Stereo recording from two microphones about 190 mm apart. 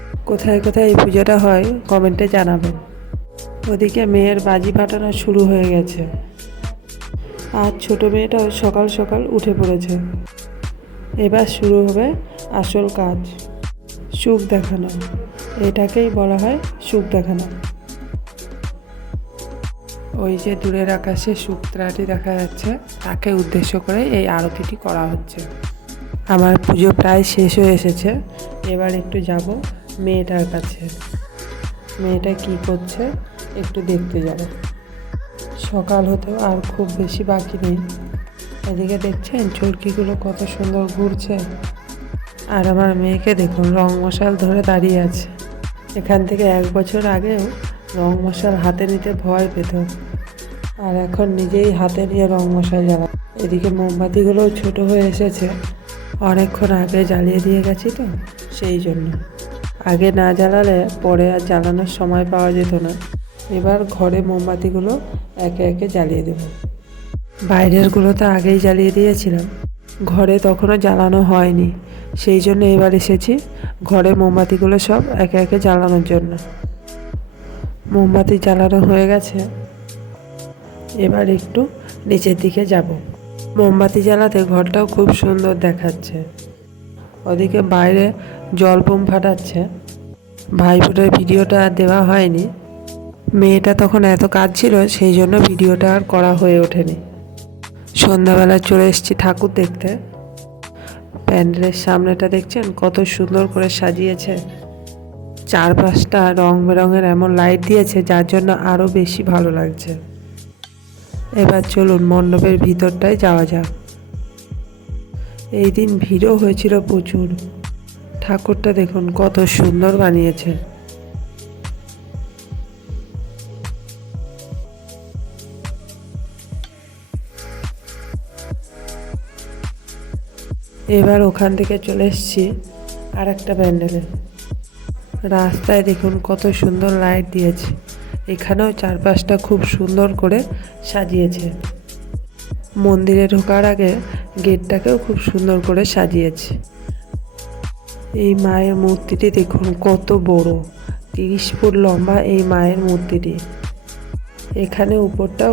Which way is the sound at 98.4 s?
70° right (ahead or behind).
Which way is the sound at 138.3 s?
60° right (ahead or behind).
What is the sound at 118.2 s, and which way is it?
Speech, 65° right (ahead or behind).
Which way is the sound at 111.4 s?
70° right (ahead or behind).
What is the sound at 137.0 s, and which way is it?
Speech, 65° right (ahead or behind).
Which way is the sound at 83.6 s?
70° right (ahead or behind).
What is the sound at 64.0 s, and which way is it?
Speech, 60° right (ahead or behind).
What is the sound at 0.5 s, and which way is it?
Music, 70° right (ahead or behind).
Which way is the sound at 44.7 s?
60° right (ahead or behind).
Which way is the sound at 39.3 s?
60° right (ahead or behind).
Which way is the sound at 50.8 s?
55° right (ahead or behind).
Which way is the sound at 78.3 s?
65° right (ahead or behind).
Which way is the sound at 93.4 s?
70° right (ahead or behind).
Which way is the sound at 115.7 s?
60° right (ahead or behind).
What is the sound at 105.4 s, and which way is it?
Speech, 70° right (ahead or behind).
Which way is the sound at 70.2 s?
65° right (ahead or behind).